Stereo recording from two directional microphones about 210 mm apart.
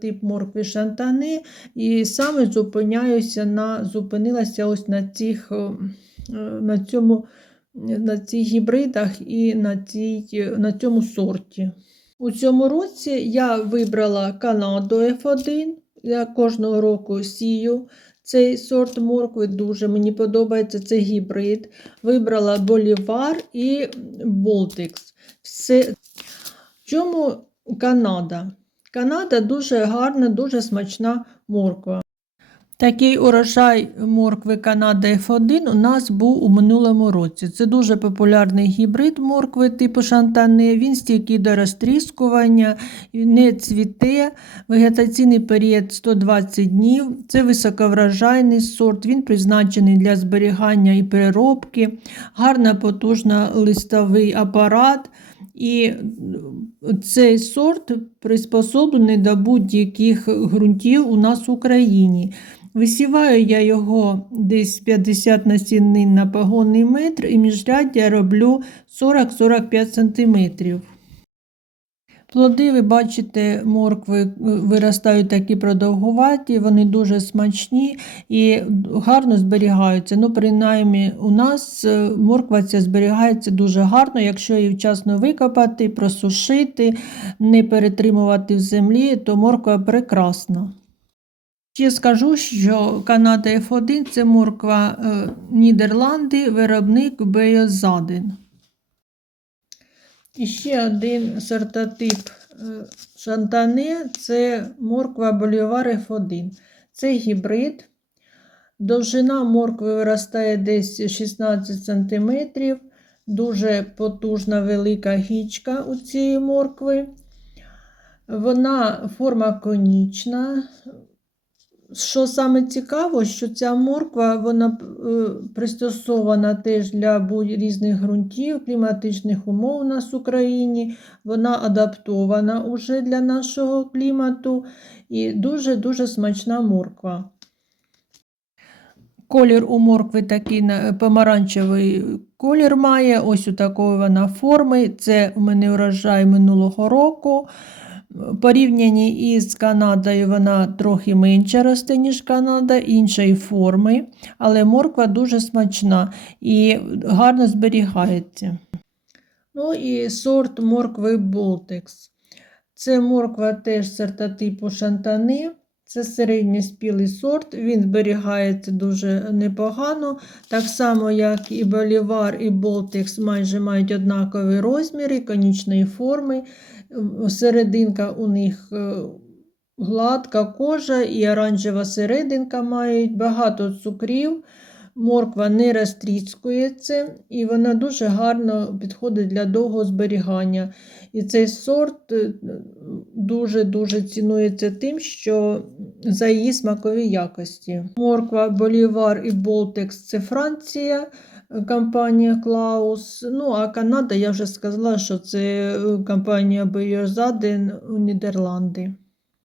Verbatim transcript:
тип моркви шантани, і саме зупиняюся на, зупинилася ось на цих, на цьому, на цих гібридах і на, цій, на цьому сорті. У цьому році я вибрала Канаду еф один, я кожного року сію цей сорт моркви, дуже мені подобається цей гібрид. Вибрала Болівар і Болтикс. Все. Чому Канада? Канада дуже гарна, дуже смачна морква. Такий урожай моркви Канада еф один у нас був у минулому році. Це дуже популярний гібрид моркви типу шантани. Він стійкий до розтріскування, не цвіте, вегетаційний період сто двадцять днів. Це високоврожайний сорт, він призначений для зберігання і переробки, гарна потужна листовий апарат. І цей сорт приспособлений до будь-яких ґрунтів у нас в Україні. Висіваю я його десь п'ятдесят насінин на погонний метр, і міжряддя роблю сорок - сорок п'ять сантиметрів. Плоди, ви бачите, моркви виростають такі продовгуваті, вони дуже смачні і гарно зберігаються. Ну, принаймні, у нас морква ця зберігається дуже гарно, якщо її вчасно викопати, просушити, не перетримувати в землі, то морква прекрасна. Ще скажу, що Канада еф один – це морква е, Нідерланди, виробник Бейозаден. І ще один сортотип е, шантани – це морква Болівар еф один. Це гібрид. Довжина моркви виростає десь шістнадцять сантиметрів. Дуже потужна велика гічка у цієї моркви. Вона форма конічна. Що саме цікаво, що ця морква, вона пристосована теж для різних ґрунтів, кліматичних умов у нас в Україні. Вона адаптована уже для нашого клімату і дуже-дуже смачна морква. Колір у моркви такий помаранчевий колір має, ось у такої вона форми. Це у мене урожай минулого року. Порівнянні із Канадою вона трохи менше росте, ніж Канада, іншої форми, але морква дуже смачна і гарно зберігається. Ну і сорт моркви Болтикс. Це морква теж сортотипу шантани. Це середньоспілий сорт, він зберігається дуже непогано. Так само, як і Болівар, і Болтикс майже мають однакові розміри, конічної форми. Серединка у них гладка кожа і оранжева серединка мають, багато цукрів. Морква не розтріскується і вона дуже гарно підходить для довгого зберігання. І цей сорт дуже-дуже цінується тим, що за її смакові якості. Морква Болівар і Болтикс – це Франція, компанія Клаус. Ну, а Канада, я вже сказала, що це компанія Бейозаден у Нідерланди.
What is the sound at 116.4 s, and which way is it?
Speech, centre (ahead or behind).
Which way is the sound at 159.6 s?
10° left (ahead or behind).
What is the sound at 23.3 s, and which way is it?
Speech, centre (ahead or behind).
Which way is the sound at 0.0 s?
Centre (ahead or behind).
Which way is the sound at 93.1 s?
45° right (ahead or behind).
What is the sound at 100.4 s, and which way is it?
Speech, 10° left (ahead or behind).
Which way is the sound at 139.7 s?
45° right (ahead or behind).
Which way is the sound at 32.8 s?
50° right (ahead or behind).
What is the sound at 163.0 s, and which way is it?
Speech, 5° left (ahead or behind).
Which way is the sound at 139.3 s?
45° right (ahead or behind).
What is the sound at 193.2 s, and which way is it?
Speech, 5° right (ahead or behind).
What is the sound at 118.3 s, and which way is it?
Speech, 5° left (ahead or behind).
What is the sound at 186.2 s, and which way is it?
Speech, 5° left (ahead or behind).